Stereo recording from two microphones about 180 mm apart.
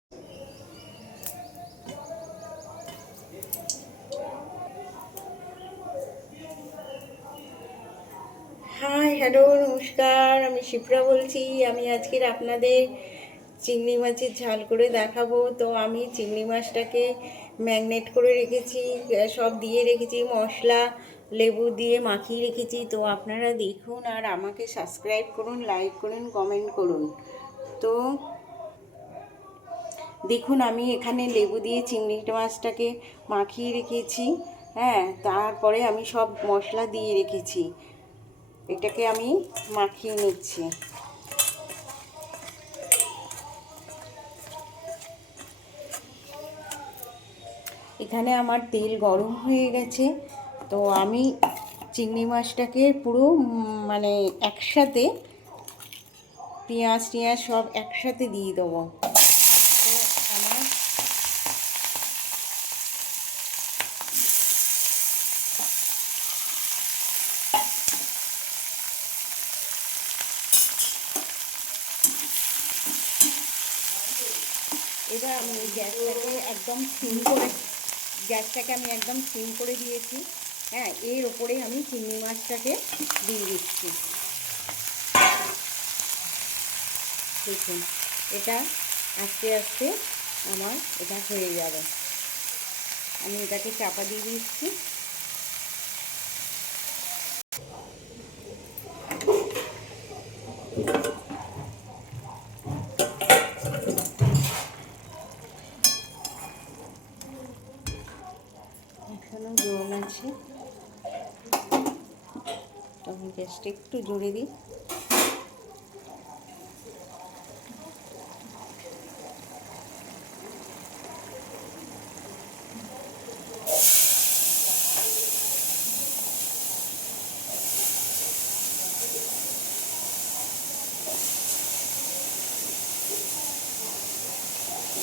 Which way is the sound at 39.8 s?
10° left (ahead or behind).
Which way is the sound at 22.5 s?
15° right (ahead or behind).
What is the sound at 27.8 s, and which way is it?
Speech, 20° left (ahead or behind).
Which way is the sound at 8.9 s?
10° right (ahead or behind).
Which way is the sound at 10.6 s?
5° right (ahead or behind).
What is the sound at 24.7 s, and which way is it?
A woman's voice, centre (ahead or behind).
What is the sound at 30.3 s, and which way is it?
A woman's voice, 15° left (ahead or behind).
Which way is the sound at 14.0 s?
5° right (ahead or behind).